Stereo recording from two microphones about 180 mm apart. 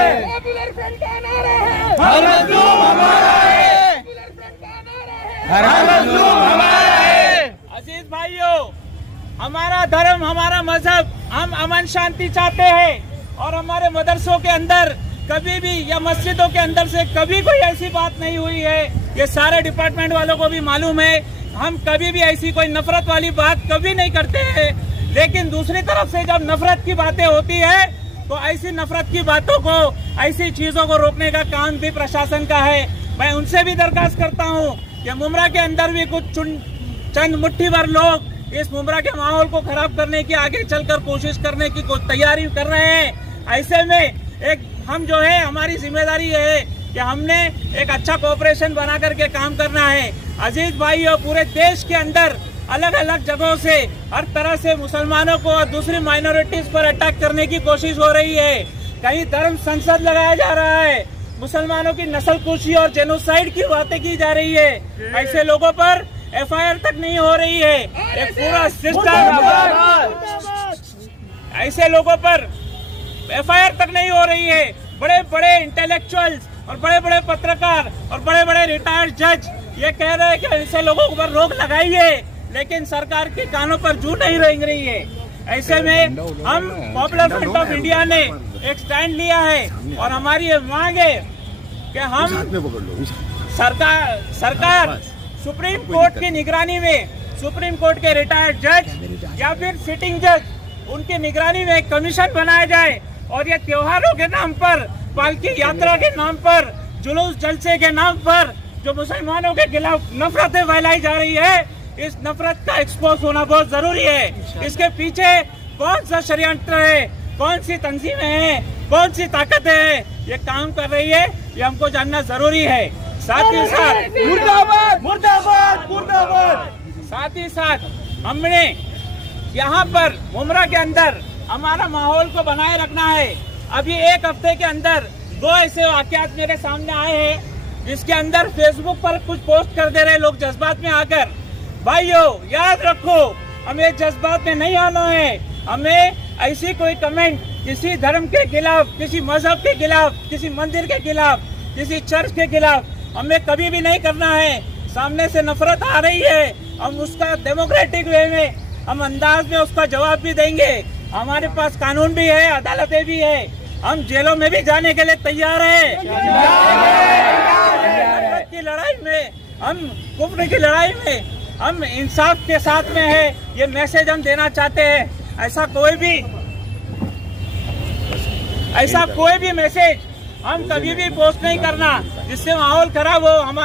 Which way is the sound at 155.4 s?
5° right (ahead or behind).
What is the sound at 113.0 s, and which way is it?
Speech, 20° right (ahead or behind).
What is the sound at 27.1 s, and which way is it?
Speech, centre (ahead or behind).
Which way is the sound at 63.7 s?
20° right (ahead or behind).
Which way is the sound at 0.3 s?
55° left (ahead or behind).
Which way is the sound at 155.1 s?
20° right (ahead or behind).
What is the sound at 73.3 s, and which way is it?
A man's voice, centre (ahead or behind).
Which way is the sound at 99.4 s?
5° left (ahead or behind).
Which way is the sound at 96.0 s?
Centre (ahead or behind).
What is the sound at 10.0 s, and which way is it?
A man's voice, centre (ahead or behind).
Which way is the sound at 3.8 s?
30° left (ahead or behind).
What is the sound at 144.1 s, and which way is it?
Speech, 20° right (ahead or behind).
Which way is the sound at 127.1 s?
Centre (ahead or behind).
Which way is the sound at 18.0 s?
20° right (ahead or behind).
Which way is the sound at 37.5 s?
Centre (ahead or behind).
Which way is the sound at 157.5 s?
15° right (ahead or behind).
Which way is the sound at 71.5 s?
Centre (ahead or behind).